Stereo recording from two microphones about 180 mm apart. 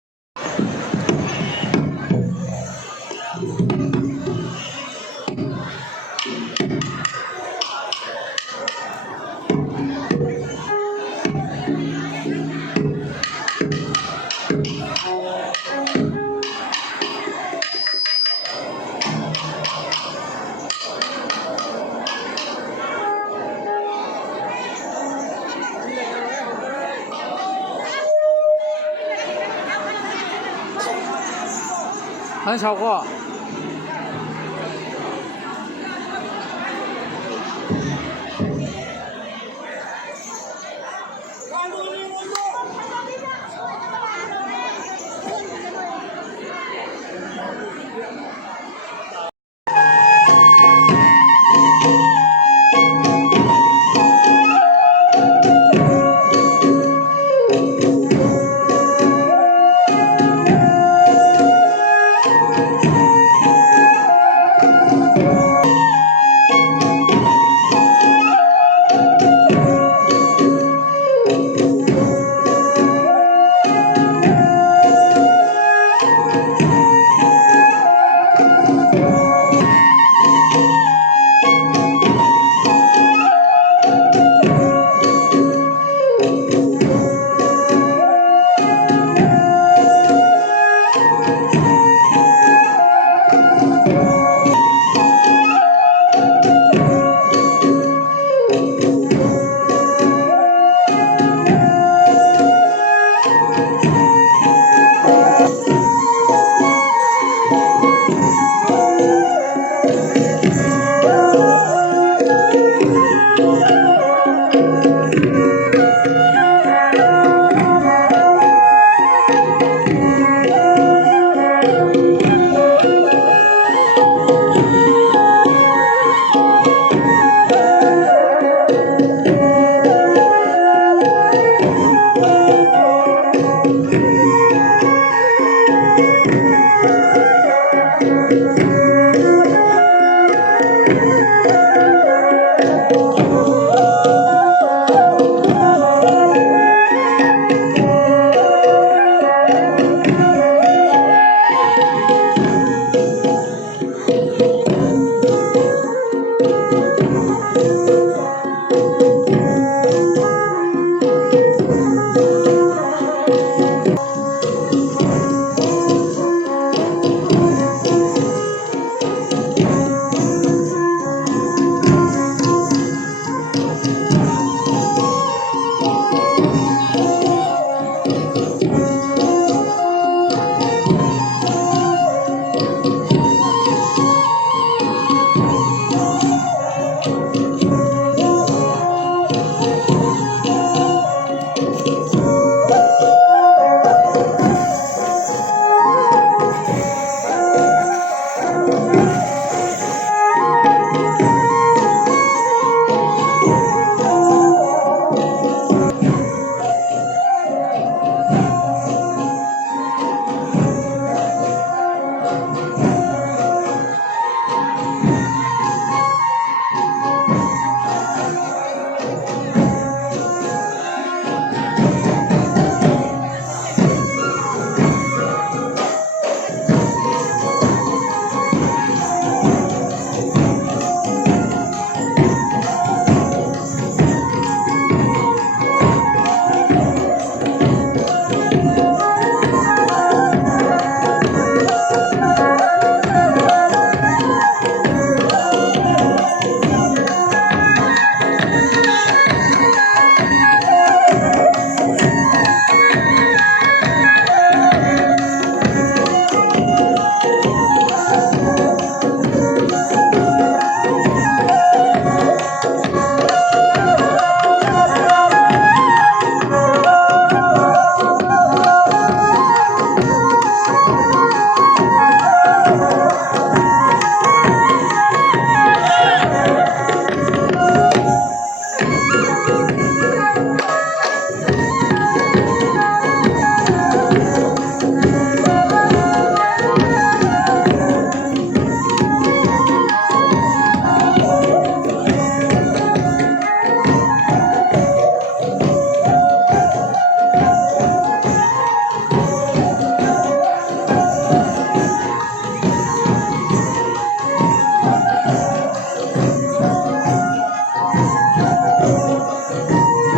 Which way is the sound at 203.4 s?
25° left (ahead or behind).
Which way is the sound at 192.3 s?
20° left (ahead or behind).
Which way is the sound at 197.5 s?
15° left (ahead or behind).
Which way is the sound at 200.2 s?
5° left (ahead or behind).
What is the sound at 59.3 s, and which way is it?
Music, 45° left (ahead or behind).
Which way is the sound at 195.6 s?
20° left (ahead or behind).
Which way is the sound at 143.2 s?
30° right (ahead or behind).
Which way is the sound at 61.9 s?
55° left (ahead or behind).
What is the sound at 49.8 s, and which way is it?
Music, 45° left (ahead or behind).